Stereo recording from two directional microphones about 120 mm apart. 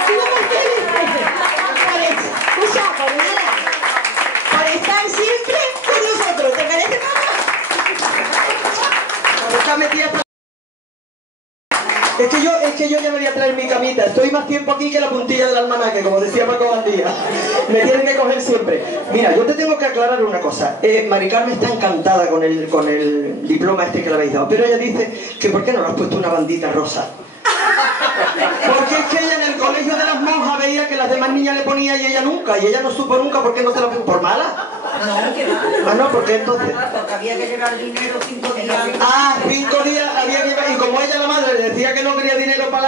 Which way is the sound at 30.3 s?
20° right (ahead or behind).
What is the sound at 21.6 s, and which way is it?
Speech, 20° right (ahead or behind).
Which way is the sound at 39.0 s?
20° right (ahead or behind).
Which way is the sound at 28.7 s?
20° right (ahead or behind).